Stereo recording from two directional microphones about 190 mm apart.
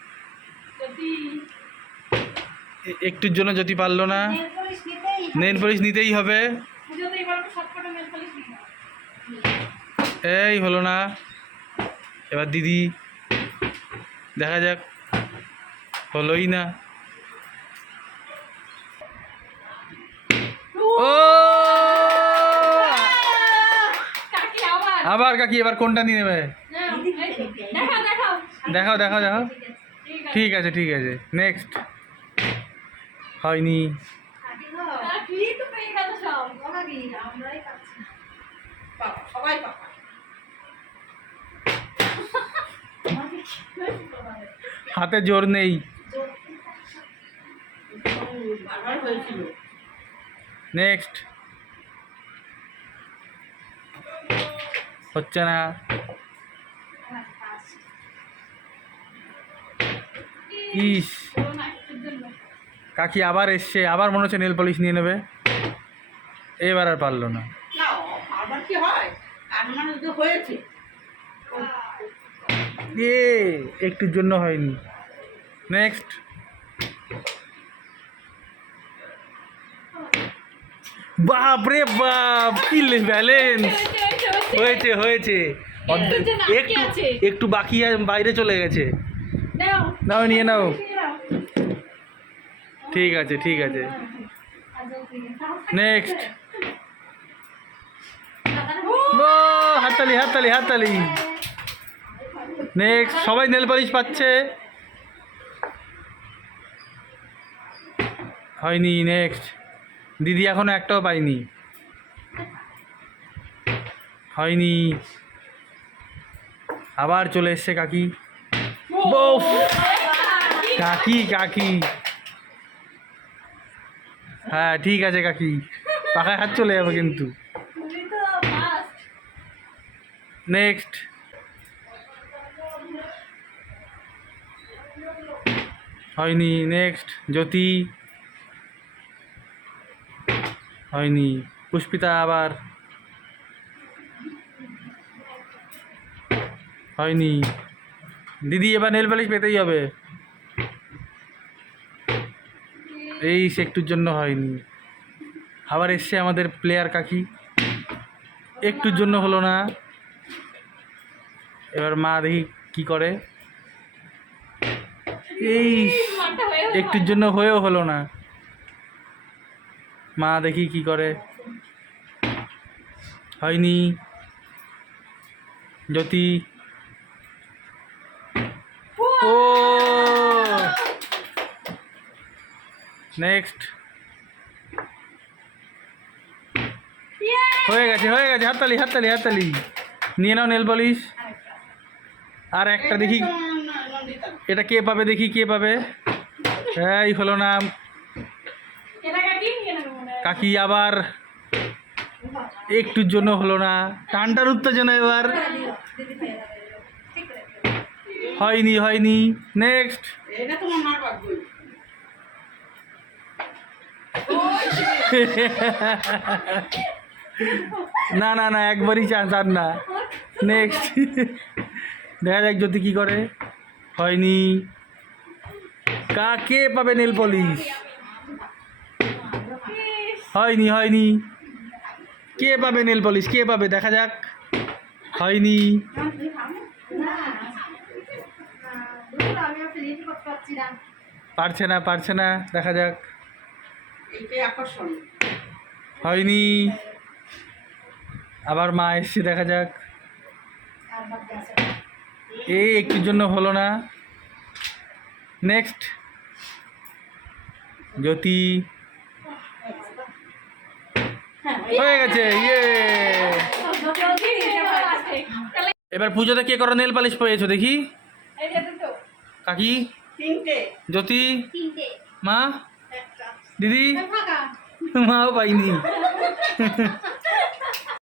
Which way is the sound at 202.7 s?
10° right (ahead or behind).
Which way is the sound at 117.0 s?
10° right (ahead or behind).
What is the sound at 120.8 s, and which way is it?
A man's voice, 5° right (ahead or behind).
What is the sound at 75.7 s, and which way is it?
A man's voice, 10° right (ahead or behind).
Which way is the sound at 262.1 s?
10° right (ahead or behind).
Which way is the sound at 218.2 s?
15° right (ahead or behind).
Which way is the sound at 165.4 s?
10° right (ahead or behind).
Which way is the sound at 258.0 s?
15° right (ahead or behind).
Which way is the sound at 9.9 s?
Centre (ahead or behind).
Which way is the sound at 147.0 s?
5° right (ahead or behind).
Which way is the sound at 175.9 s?
10° right (ahead or behind).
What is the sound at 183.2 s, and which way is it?
Speech, 10° right (ahead or behind).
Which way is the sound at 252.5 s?
10° right (ahead or behind).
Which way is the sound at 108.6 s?
5° right (ahead or behind).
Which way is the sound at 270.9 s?
10° right (ahead or behind).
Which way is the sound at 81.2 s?
20° right (ahead or behind).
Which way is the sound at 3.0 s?
5° left (ahead or behind).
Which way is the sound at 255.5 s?
10° right (ahead or behind).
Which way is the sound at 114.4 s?
5° right (ahead or behind).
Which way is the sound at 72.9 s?
20° right (ahead or behind).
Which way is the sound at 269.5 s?
10° right (ahead or behind).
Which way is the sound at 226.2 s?
20° right (ahead or behind).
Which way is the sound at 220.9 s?
10° right (ahead or behind).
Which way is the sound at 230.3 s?
15° right (ahead or behind).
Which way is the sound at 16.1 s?
Centre (ahead or behind).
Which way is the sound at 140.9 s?
10° right (ahead or behind).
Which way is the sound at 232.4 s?
15° right (ahead or behind).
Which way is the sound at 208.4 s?
15° right (ahead or behind).